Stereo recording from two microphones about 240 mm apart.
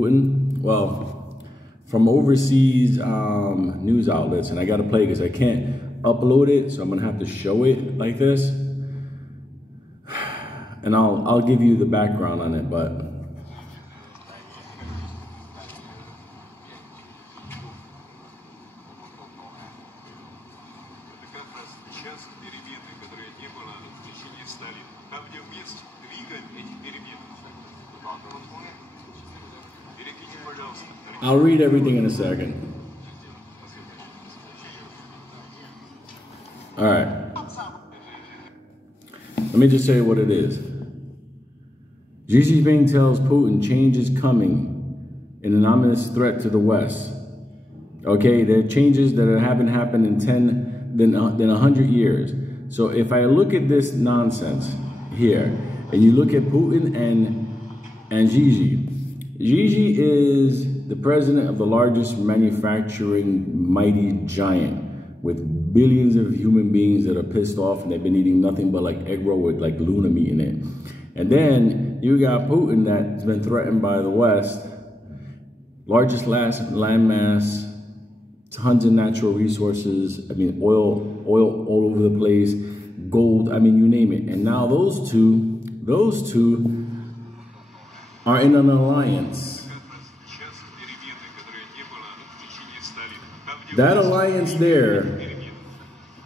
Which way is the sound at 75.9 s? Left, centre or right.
Centre.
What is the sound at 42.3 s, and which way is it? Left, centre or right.
A man's voice, centre.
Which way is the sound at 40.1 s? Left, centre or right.
Centre.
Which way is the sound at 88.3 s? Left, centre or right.
Centre.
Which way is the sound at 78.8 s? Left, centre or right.
Centre.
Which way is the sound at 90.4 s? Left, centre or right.
Centre.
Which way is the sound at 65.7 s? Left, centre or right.
Centre.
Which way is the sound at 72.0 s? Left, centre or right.
Centre.